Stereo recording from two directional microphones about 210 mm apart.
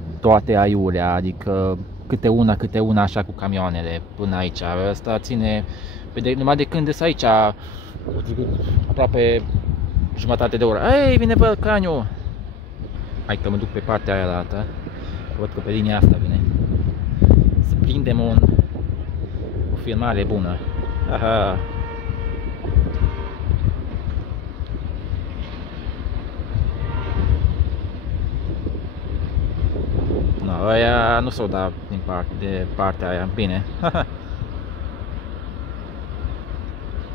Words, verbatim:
toate aiurea, adică câte una, câte una așa cu camioanele până aici. Asta ține, de, numai de când sunt aici, aproape jumătate de oră. Ei, vine Bălcaniu! Hai că mă duc pe partea aia dată. Văd că pe linia asta vine. Să prindem un, o filmare bună. Aha. No, ăia nu s-o da din part, de partea aia. Bine.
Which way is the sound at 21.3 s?
5° right (ahead or behind).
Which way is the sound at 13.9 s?
5° right (ahead or behind).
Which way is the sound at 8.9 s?
25° right (ahead or behind).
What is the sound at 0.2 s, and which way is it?
Speech, 10° right (ahead or behind).